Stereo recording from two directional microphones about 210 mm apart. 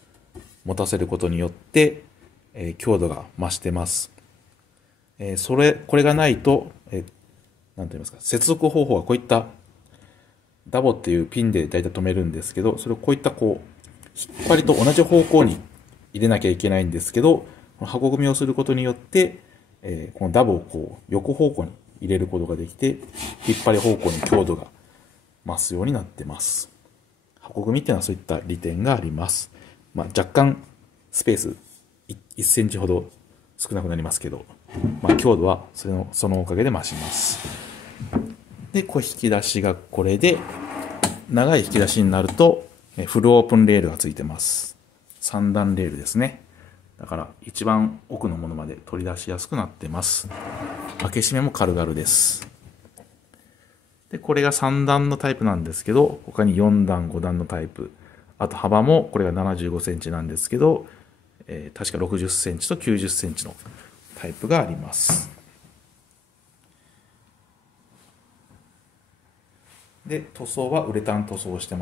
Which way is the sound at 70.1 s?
10° left (ahead or behind).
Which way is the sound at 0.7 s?
Centre (ahead or behind).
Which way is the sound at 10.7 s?
10° left (ahead or behind).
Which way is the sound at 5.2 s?
Centre (ahead or behind).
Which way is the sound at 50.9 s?
10° left (ahead or behind).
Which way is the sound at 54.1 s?
5° left (ahead or behind).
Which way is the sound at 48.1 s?
10° left (ahead or behind).